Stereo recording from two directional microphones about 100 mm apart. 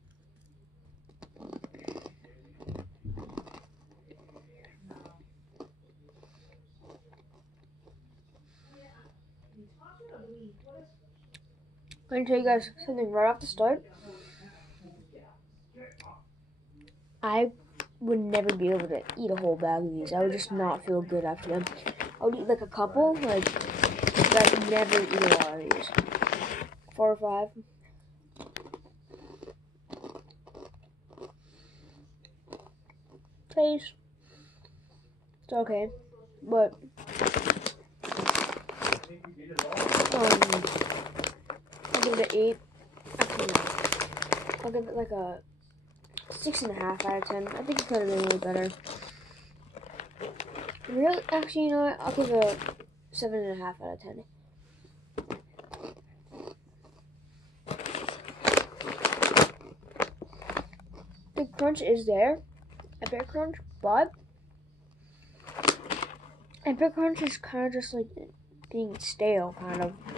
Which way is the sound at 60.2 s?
30° left (ahead or behind).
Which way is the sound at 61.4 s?
15° right (ahead or behind).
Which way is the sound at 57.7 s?
90° left.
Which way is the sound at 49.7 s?
90° left.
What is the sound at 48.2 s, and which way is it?
Speech, 50° left (ahead or behind).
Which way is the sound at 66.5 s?
15° right (ahead or behind).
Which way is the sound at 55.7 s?
10° right (ahead or behind).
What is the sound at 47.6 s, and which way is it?
Speech, 35° left (ahead or behind).